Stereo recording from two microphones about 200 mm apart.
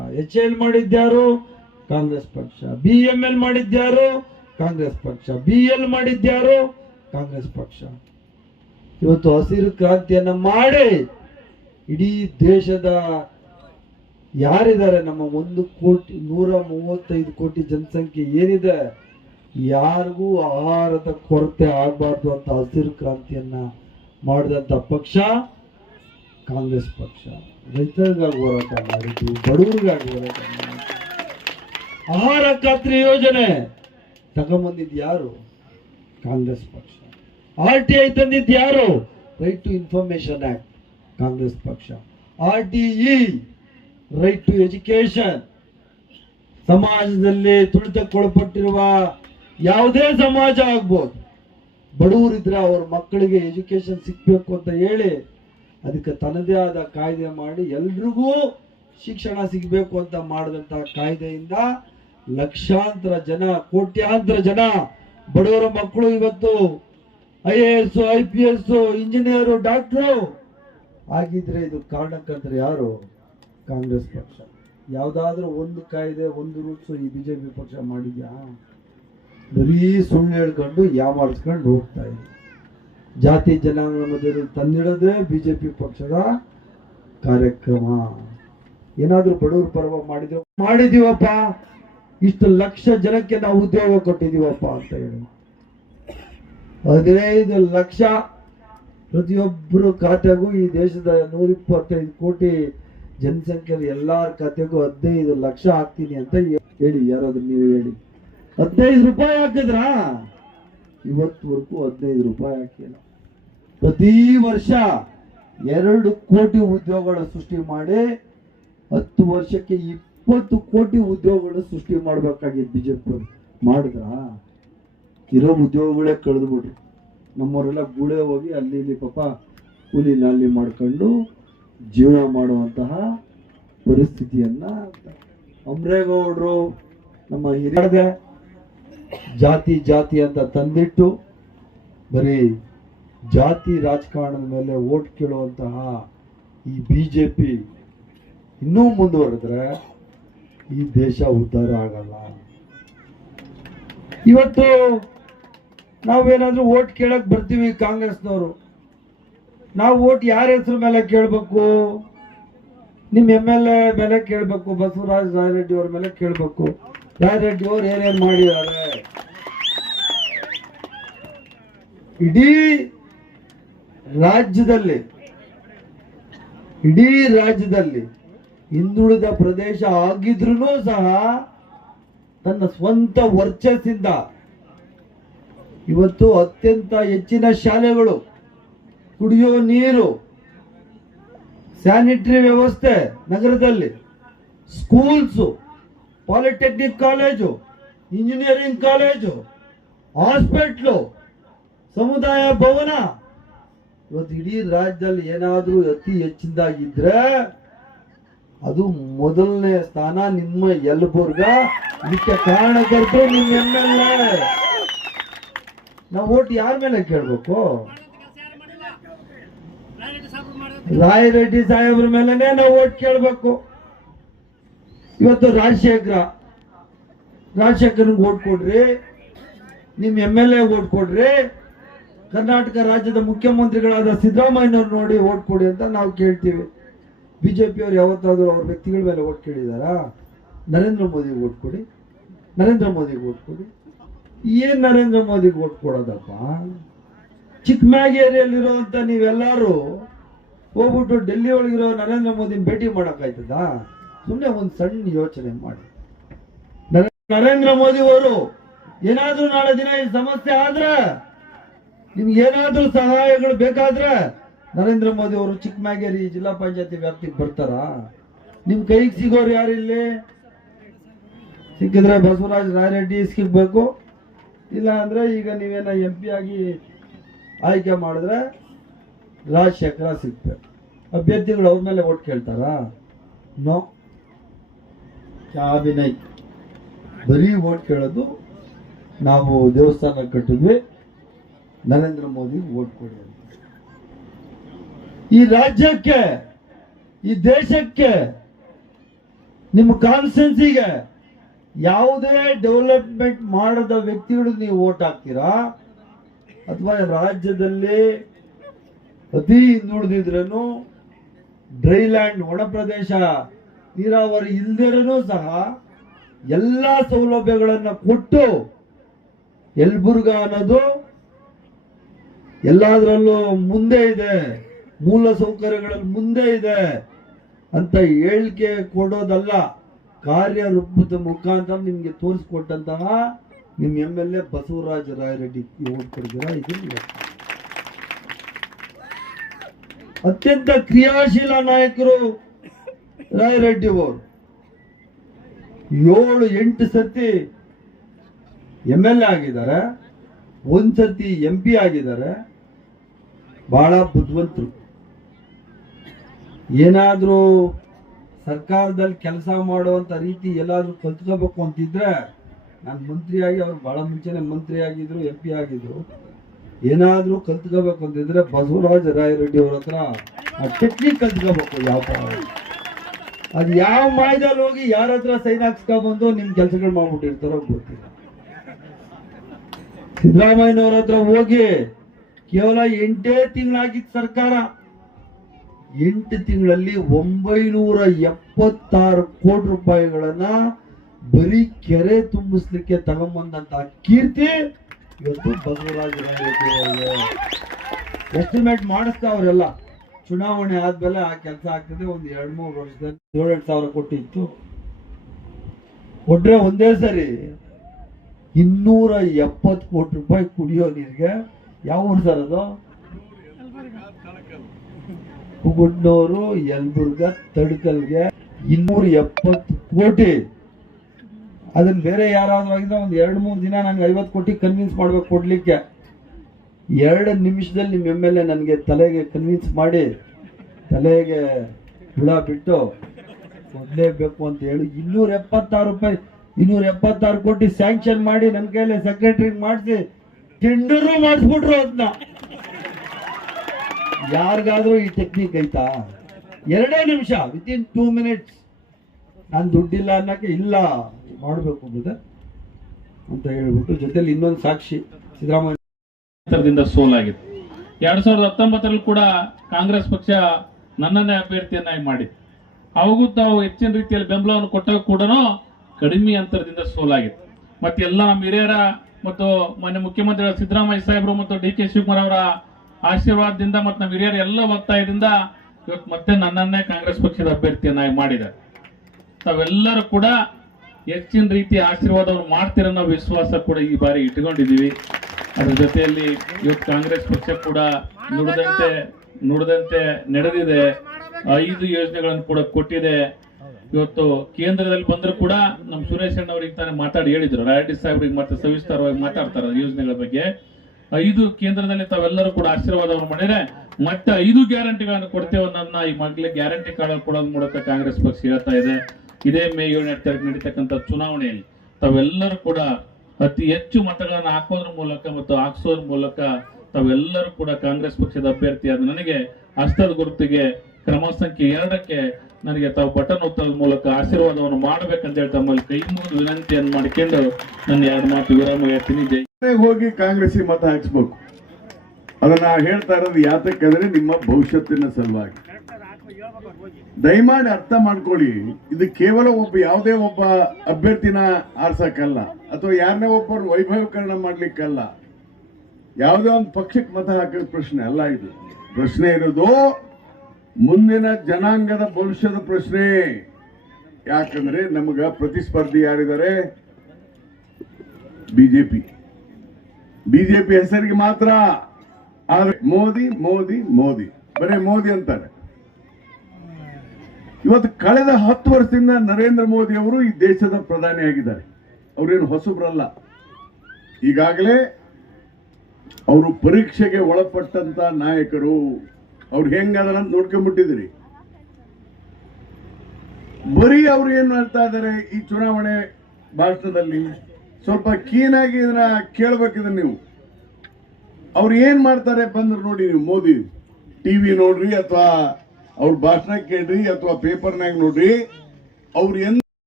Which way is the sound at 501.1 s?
50° left (ahead or behind).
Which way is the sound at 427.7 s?
40° left (ahead or behind).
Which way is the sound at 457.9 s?
50° left (ahead or behind).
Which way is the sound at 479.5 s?
55° left (ahead or behind).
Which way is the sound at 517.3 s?
50° left (ahead or behind).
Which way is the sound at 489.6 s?
55° left (ahead or behind).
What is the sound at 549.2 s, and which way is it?
Speech, 50° left (ahead or behind).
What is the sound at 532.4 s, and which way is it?
Speech, 50° left (ahead or behind).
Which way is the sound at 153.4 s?
50° right (ahead or behind).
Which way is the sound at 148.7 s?
35° left (ahead or behind).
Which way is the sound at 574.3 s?
50° left (ahead or behind).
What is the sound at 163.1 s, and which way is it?
Speech, 40° left (ahead or behind).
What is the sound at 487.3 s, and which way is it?
A man's voice, 55° left (ahead or behind).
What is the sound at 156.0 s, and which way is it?
Speech, 35° left (ahead or behind).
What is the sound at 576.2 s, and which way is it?
A man's voice, 50° left (ahead or behind).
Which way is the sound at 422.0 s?
40° left (ahead or behind).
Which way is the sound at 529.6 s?
55° left (ahead or behind).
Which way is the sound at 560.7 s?
50° left (ahead or behind).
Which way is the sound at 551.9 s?
50° left (ahead or behind).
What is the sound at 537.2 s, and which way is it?
Speech, 50° left (ahead or behind).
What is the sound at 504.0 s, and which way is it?
A man's voice, 50° left (ahead or behind).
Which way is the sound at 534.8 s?
45° left (ahead or behind).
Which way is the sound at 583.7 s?
50° left (ahead or behind).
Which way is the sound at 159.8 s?
40° left (ahead or behind).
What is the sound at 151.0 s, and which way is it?
Speech, 35° left (ahead or behind).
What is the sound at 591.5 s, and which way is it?
A man's voice, 50° left (ahead or behind).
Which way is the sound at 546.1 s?
50° left (ahead or behind).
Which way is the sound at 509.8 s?
50° left (ahead or behind).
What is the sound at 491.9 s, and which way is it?
Speech, 50° left (ahead or behind).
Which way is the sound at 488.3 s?
20° right (ahead or behind).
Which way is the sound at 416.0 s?
40° left (ahead or behind).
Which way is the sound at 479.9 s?
55° left (ahead or behind).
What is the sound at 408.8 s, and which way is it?
Speech, 40° left (ahead or behind).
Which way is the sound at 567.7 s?
50° left (ahead or behind).